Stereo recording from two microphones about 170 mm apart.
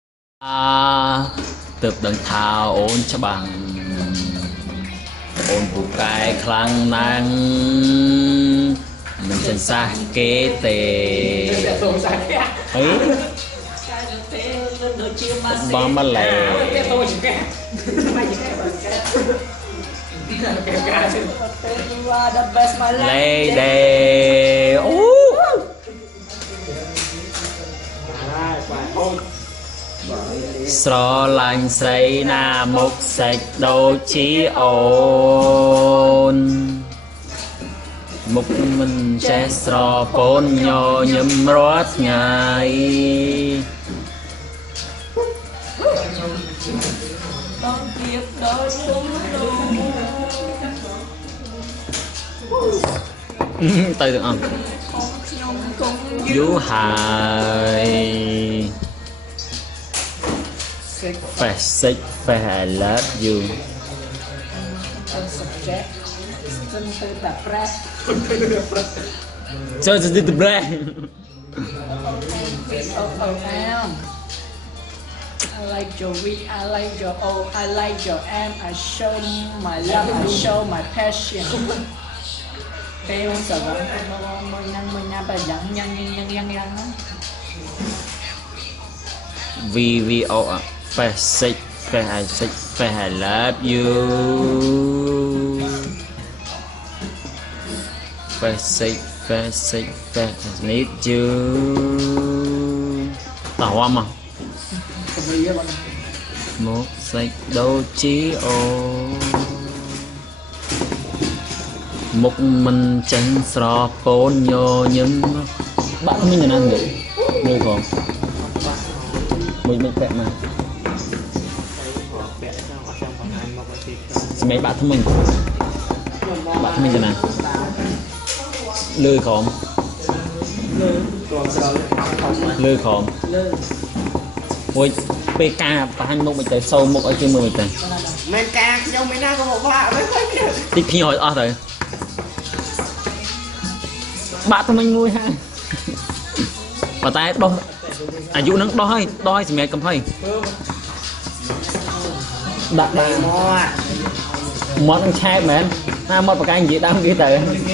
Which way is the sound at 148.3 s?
Centre (ahead or behind).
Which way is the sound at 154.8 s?
25° right (ahead or behind).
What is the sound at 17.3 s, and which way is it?
Speech, 55° left (ahead or behind).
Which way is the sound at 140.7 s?
Centre (ahead or behind).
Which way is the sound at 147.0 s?
5° left (ahead or behind).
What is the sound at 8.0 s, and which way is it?
Music, centre (ahead or behind).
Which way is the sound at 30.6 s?
Centre (ahead or behind).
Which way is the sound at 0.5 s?
5° left (ahead or behind).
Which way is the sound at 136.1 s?
25° right (ahead or behind).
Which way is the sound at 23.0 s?
5° left (ahead or behind).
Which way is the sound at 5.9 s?
5° left (ahead or behind).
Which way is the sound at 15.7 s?
10° left (ahead or behind).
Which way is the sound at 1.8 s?
5° left (ahead or behind).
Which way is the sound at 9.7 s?
5° left (ahead or behind).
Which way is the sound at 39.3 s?
5° left (ahead or behind).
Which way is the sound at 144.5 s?
10° right (ahead or behind).